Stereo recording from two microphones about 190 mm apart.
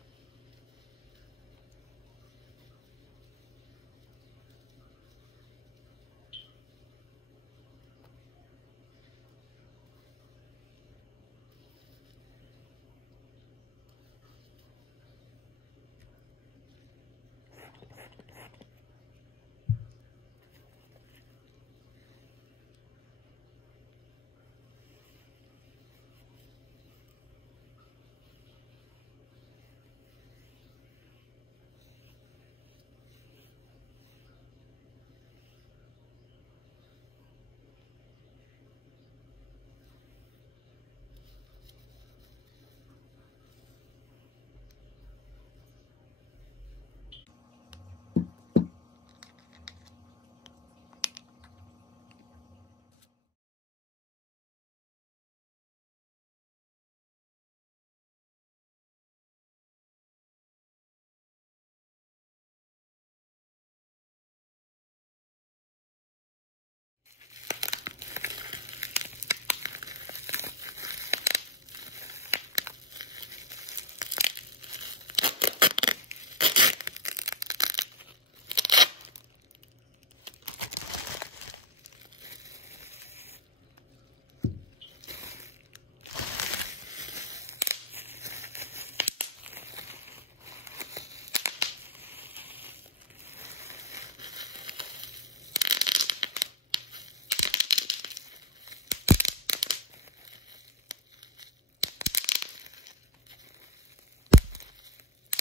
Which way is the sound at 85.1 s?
15° right (ahead or behind).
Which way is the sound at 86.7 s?
20° right (ahead or behind).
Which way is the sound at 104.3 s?
15° right (ahead or behind).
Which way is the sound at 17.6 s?
15° right (ahead or behind).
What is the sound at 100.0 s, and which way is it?
Tearing, 20° right (ahead or behind).